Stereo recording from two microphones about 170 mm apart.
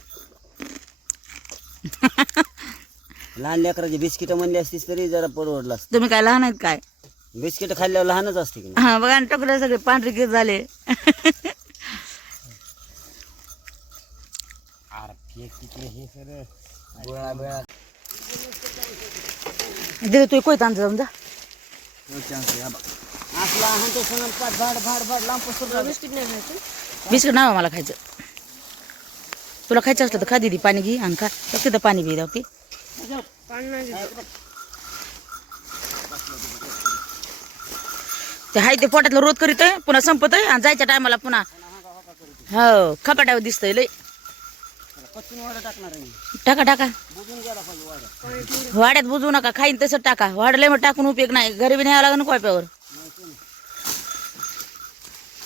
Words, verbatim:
लहान लेकराची बिस्किट म्हणली असतीस तरी जरा परवडलं असतं. तुम्ही काय लहान आहेत काय? बिस्किट खाल्ल्यावर लहानच असते की. हा बघा टोकले सगळे पांढरे केस झाले. दे तू कोय तांचा जाऊन जा. बिस्किट नाव मला खायचं. तुला खायचं असलं तर खा दीदी, पाणी घे आणि खा. फक्त तर पाणी बी ओके. ते हाय ते पोटातलं रोध करीत आहे, पुन्हा संपत आहे आणि जायच्या टायमाला पुन्हा हो खपाट्यावर दिसतंय लय. टाका टाका वाड्यात बुजू नका, खाईन तसं टाका. वाढलंय मग टाकून उपयोग नाही, घरी बी न्यावं लागेल ना कोयप्यावर.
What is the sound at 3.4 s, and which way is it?
Speech, 30° right (ahead or behind).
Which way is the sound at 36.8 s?
20° left (ahead or behind).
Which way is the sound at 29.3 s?
Centre (ahead or behind).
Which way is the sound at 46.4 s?
5° right (ahead or behind).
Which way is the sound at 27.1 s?
Centre (ahead or behind).